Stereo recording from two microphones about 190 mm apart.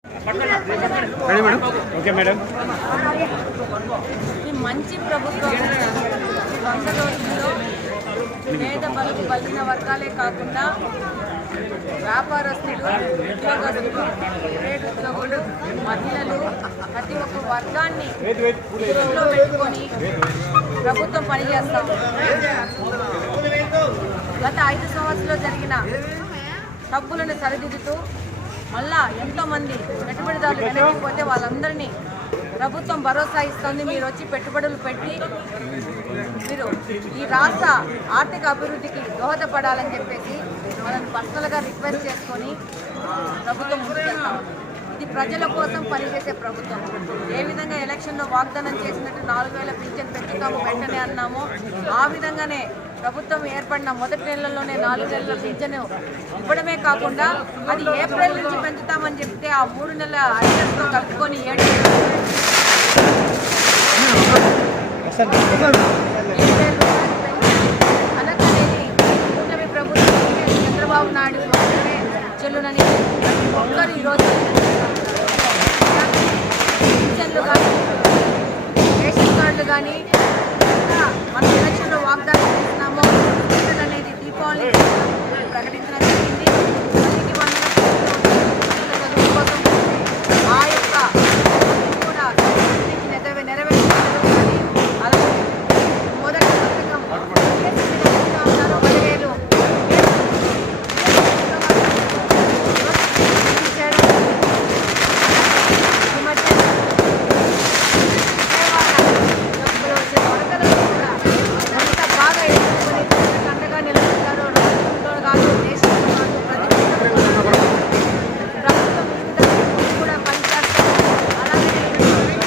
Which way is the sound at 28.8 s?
5° right (ahead or behind).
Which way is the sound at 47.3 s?
Centre (ahead or behind).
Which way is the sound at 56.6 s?
Centre (ahead or behind).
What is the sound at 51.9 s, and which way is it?
Speech, centre (ahead or behind).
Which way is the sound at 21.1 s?
Centre (ahead or behind).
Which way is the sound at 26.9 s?
Centre (ahead or behind).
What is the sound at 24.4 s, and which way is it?
A woman's voice, centre (ahead or behind).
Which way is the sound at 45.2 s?
Centre (ahead or behind).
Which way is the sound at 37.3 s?
Centre (ahead or behind).